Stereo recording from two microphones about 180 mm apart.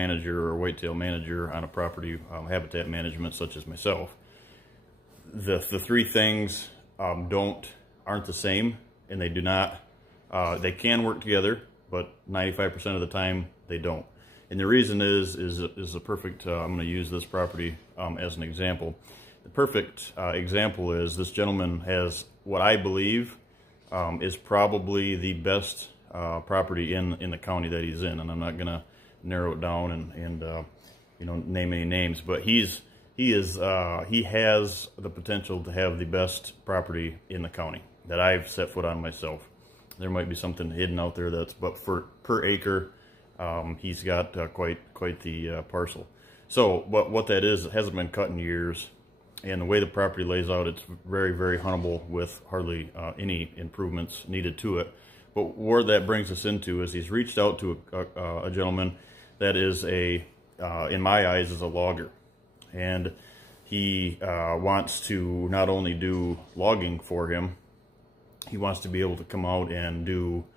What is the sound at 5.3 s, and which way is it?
Speech, 10° left (ahead or behind).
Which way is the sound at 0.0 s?
10° left (ahead or behind).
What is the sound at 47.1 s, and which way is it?
Speech, 10° left (ahead or behind).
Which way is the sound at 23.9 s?
15° left (ahead or behind).